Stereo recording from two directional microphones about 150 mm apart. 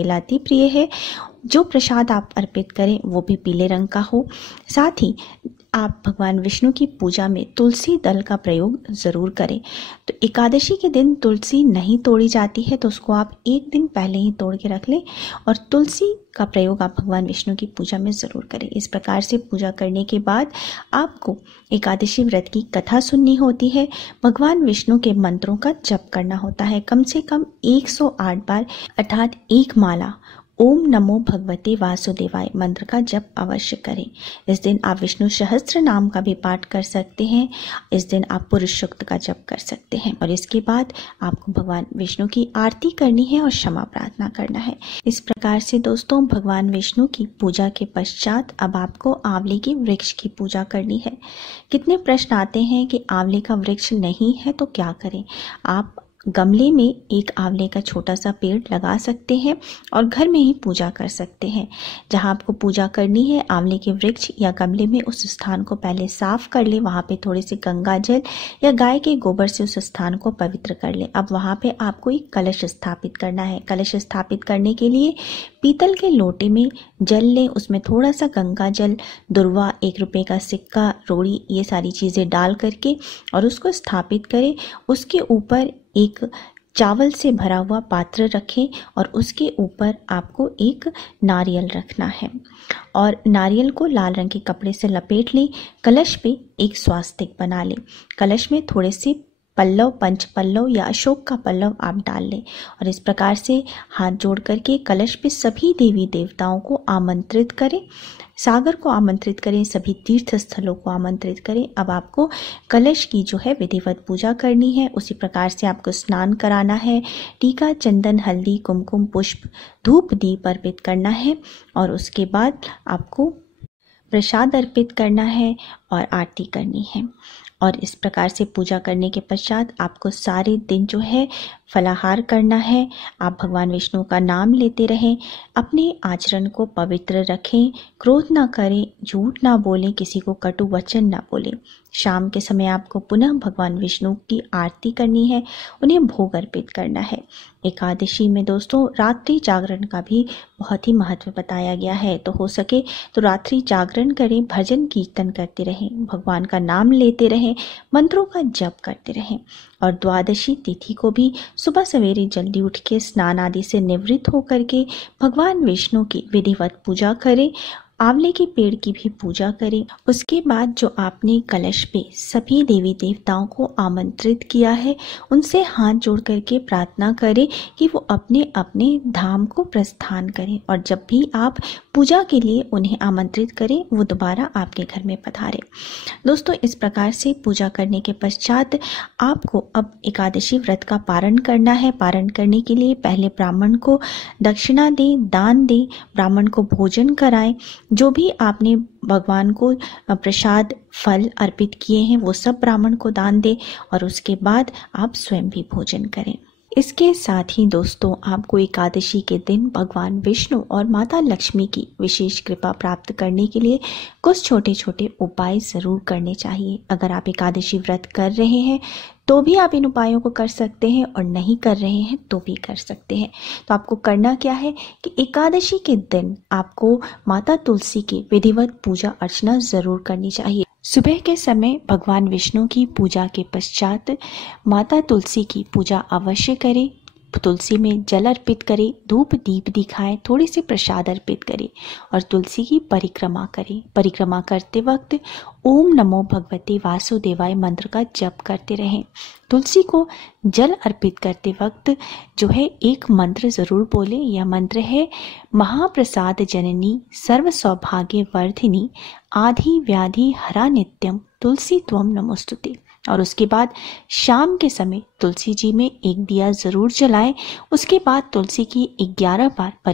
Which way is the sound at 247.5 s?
30° left (ahead or behind).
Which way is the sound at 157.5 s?
25° left (ahead or behind).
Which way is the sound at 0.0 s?
25° left (ahead or behind).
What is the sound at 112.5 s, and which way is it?
Speech, 20° left (ahead or behind).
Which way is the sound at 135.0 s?
25° left (ahead or behind).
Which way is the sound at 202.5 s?
30° left (ahead or behind).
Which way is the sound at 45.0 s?
30° left (ahead or behind).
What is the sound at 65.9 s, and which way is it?
A woman's voice, 15° left (ahead or behind).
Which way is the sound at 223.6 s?
20° left (ahead or behind).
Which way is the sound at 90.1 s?
25° left (ahead or behind).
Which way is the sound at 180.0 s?
30° left (ahead or behind).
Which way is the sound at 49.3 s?
25° left (ahead or behind).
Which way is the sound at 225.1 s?
15° left (ahead or behind).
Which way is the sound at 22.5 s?
25° left (ahead or behind).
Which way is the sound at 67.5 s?
20° left (ahead or behind).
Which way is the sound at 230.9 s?
35° left (ahead or behind).